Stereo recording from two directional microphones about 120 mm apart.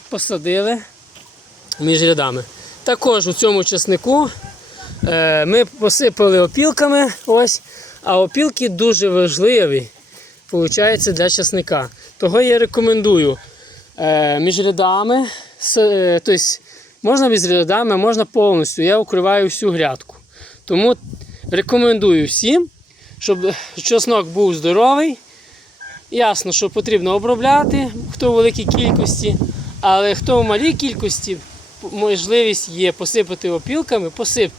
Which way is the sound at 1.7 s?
35° left (ahead or behind).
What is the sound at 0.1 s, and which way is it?
Speech, 10° left (ahead or behind).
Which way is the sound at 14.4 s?
45° left (ahead or behind).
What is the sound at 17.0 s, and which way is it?
Speech, 20° left (ahead or behind).